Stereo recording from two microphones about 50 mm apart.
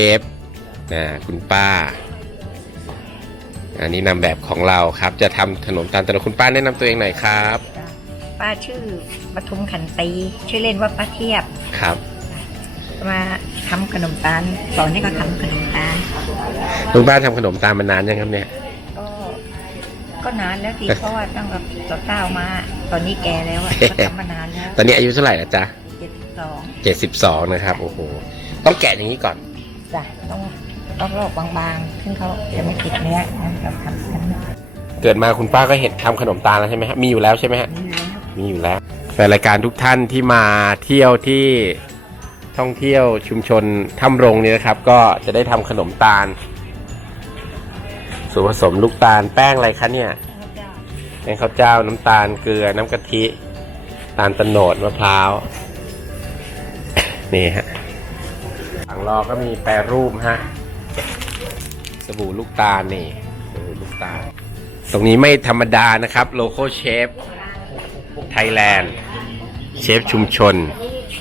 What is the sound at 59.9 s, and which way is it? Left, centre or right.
Speech, centre.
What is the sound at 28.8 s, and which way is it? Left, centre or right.
Speech, right.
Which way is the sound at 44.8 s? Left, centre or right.
Right.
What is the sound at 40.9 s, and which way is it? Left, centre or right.
Speech, right.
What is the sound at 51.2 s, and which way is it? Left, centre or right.
Speech, right.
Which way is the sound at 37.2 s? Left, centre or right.
Right.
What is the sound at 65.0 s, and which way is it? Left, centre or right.
Speech, right.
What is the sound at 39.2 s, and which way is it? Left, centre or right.
Speech, centre.